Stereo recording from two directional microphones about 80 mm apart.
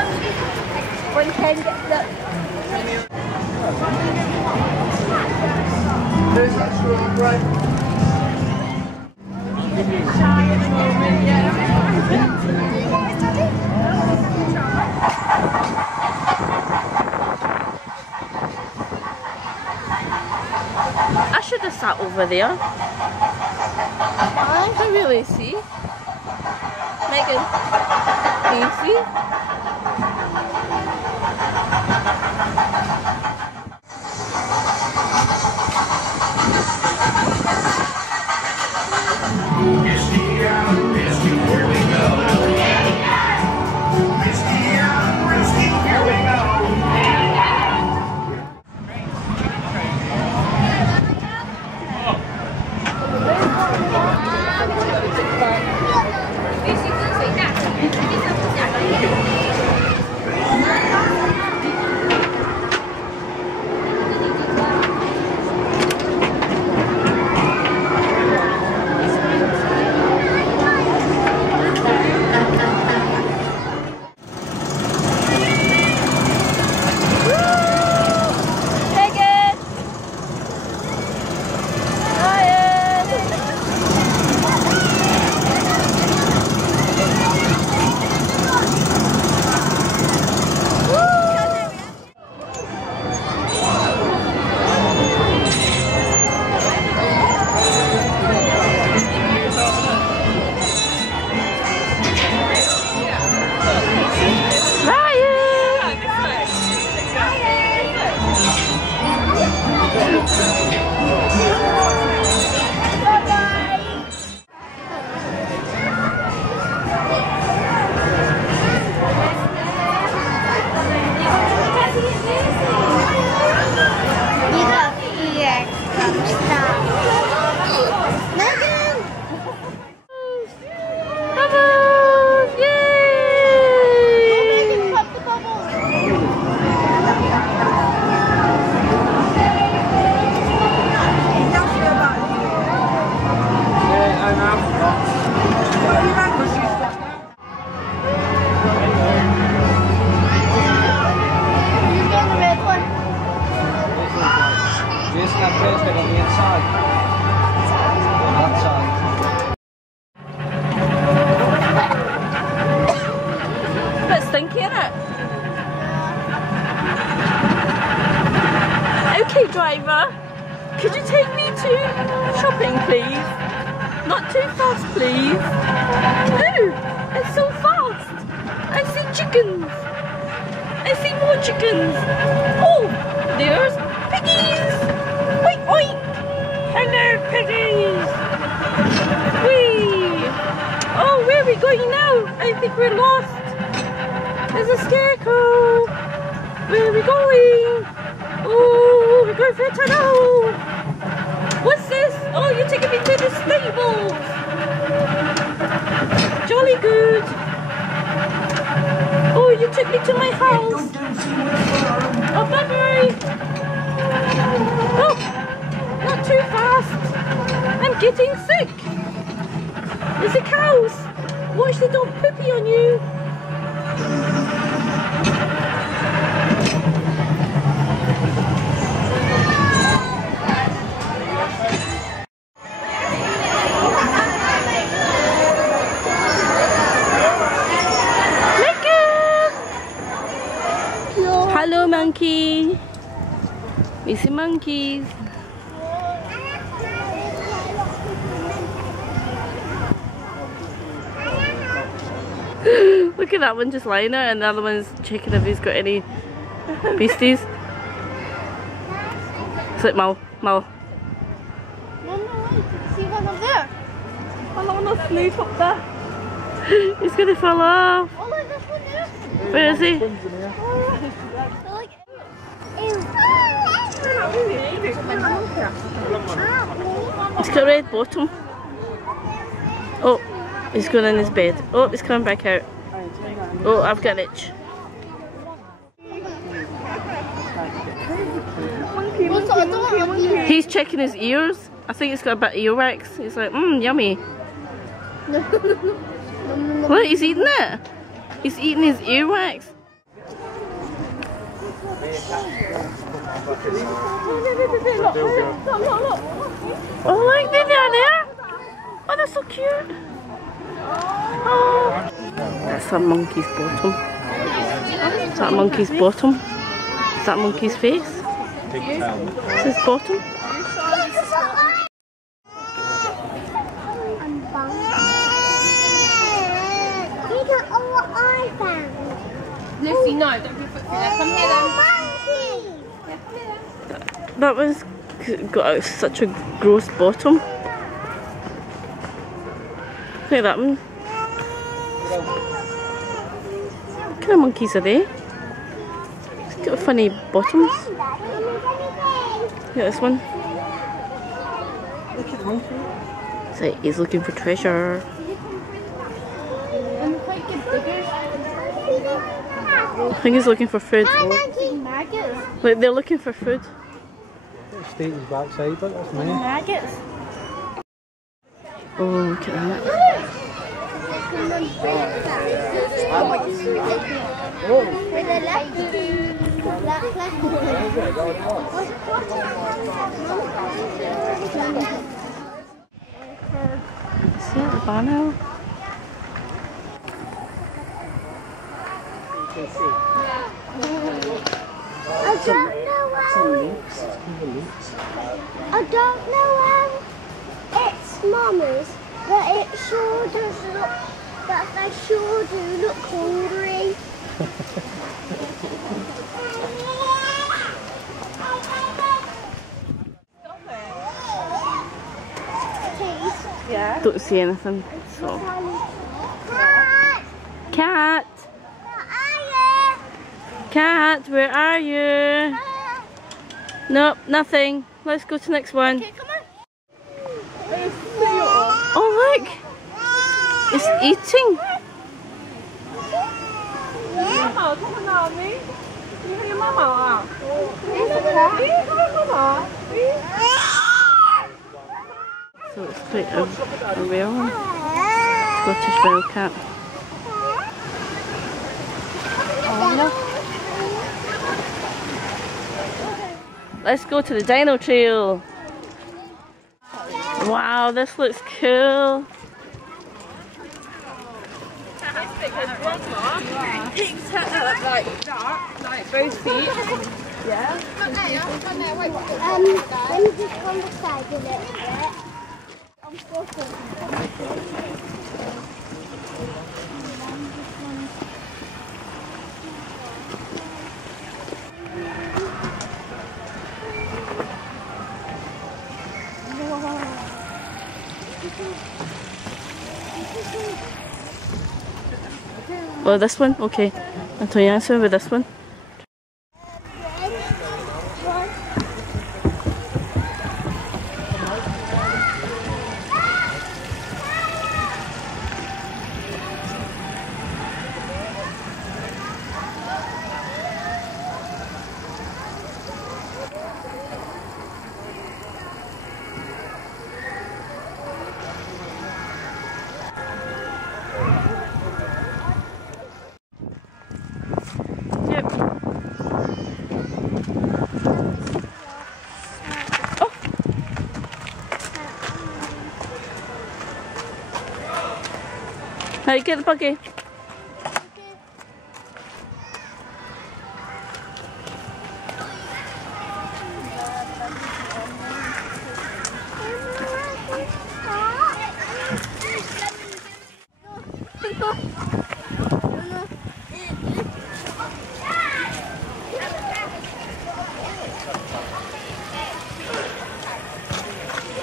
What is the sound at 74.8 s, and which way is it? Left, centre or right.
Vehicle, left.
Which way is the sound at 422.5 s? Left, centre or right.
Centre.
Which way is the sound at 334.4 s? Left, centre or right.
Centre.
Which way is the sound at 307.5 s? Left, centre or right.
Centre.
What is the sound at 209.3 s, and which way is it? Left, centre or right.
Speech, centre.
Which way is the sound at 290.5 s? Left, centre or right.
Centre.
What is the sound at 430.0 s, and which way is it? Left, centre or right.
Goat, right.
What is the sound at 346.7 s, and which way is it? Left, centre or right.
Speech, centre.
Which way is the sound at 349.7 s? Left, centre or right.
Centre.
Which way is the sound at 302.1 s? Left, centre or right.
Right.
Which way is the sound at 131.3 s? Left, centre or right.
Centre.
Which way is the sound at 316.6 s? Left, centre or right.
Right.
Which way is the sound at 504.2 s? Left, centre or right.
Centre.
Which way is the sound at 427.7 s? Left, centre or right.
Right.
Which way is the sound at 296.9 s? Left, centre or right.
Centre.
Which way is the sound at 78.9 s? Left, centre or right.
Centre.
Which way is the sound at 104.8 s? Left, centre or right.
Centre.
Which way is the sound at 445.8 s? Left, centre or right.
Centre.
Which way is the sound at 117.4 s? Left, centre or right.
Left.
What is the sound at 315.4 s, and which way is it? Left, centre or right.
Speech, centre.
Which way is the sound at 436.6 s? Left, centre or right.
Right.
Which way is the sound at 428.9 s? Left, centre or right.
Centre.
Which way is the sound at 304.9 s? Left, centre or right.
Left.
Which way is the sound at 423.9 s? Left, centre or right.
Centre.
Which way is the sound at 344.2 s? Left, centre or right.
Centre.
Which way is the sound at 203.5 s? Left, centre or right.
Centre.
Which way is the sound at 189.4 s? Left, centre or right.
Centre.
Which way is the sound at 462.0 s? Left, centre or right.
Left.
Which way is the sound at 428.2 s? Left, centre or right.
Right.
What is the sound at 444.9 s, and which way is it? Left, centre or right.
Cat, centre.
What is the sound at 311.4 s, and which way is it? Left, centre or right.
Boat, left.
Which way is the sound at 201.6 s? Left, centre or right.
Centre.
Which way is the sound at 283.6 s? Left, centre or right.
Centre.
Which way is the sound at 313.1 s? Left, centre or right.
Right.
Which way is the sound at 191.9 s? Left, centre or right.
Left.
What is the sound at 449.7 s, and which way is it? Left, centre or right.
Speech, left.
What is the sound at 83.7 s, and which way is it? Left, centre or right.
Vehicle, left.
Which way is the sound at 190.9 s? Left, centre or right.
Centre.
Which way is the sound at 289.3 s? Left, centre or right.
Left.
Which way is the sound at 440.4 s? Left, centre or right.
Right.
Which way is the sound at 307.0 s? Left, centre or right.
Left.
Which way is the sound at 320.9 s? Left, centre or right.
Left.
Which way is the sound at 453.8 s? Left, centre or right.
Centre.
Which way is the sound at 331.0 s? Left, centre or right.
Right.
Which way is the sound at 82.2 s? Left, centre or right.
Centre.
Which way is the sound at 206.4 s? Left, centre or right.
Centre.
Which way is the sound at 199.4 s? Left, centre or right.
Centre.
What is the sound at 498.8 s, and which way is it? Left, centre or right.
Boat, left.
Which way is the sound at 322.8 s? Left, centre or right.
Left.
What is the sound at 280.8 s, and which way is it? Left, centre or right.
Speech, centre.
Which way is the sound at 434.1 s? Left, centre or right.
Right.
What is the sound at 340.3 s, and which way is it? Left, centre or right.
Speech, centre.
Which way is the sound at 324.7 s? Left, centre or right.
Left.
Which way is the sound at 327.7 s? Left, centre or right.
Left.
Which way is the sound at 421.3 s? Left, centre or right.
Centre.